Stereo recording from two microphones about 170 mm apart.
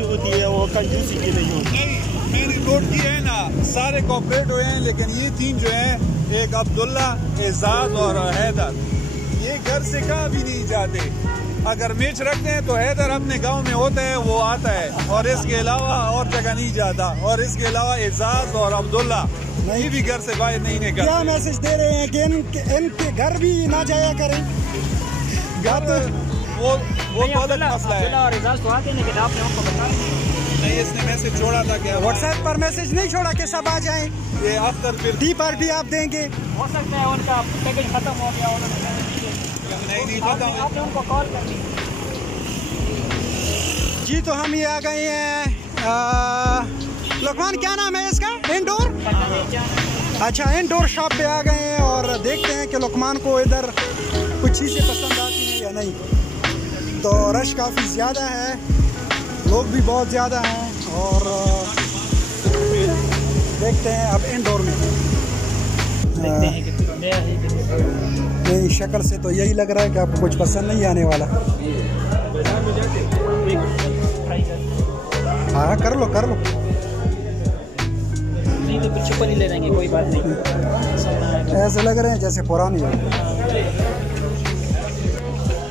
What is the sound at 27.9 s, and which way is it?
Speech, 25° left (ahead or behind).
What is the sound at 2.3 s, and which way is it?
Speech, 55° left (ahead or behind).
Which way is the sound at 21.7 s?
35° right (ahead or behind).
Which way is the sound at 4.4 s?
20° left (ahead or behind).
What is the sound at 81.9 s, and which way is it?
Music, 25° left (ahead or behind).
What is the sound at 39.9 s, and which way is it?
Speech, 65° left (ahead or behind).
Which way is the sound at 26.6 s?
5° left (ahead or behind).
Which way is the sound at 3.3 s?
45° left (ahead or behind).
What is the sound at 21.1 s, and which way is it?
Speech, 40° right (ahead or behind).